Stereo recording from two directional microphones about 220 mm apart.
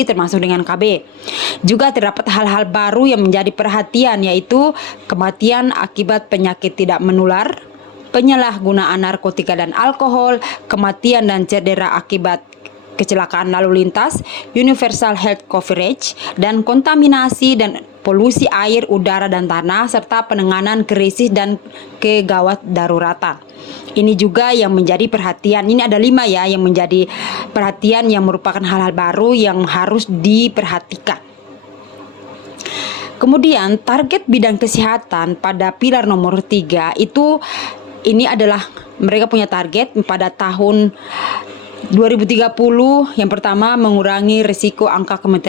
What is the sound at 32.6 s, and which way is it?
Speech, 50° left (ahead or behind).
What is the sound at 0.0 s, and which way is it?
Speech, 45° left (ahead or behind).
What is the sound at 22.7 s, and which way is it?
Speech, 50° left (ahead or behind).